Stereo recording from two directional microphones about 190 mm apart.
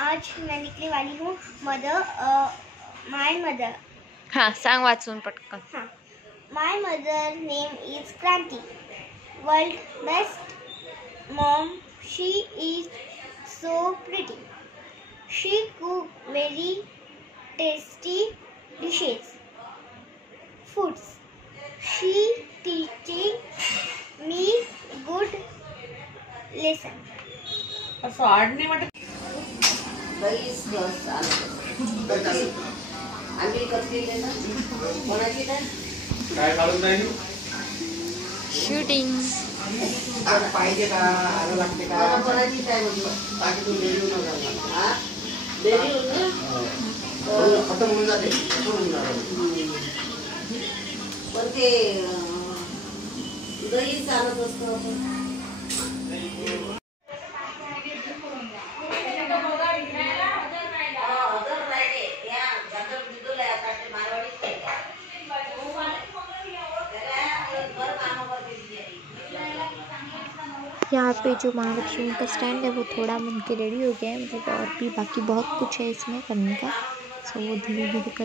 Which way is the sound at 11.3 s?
15° right (ahead or behind).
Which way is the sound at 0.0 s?
15° right (ahead or behind).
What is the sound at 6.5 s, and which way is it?
Child singing, 15° right (ahead or behind).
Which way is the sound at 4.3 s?
5° right (ahead or behind).